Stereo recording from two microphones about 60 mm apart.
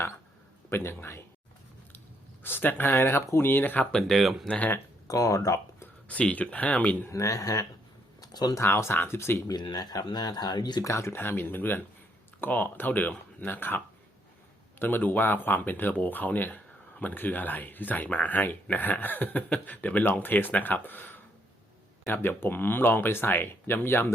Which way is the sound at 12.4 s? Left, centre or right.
Left.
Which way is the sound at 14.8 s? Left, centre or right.
Left.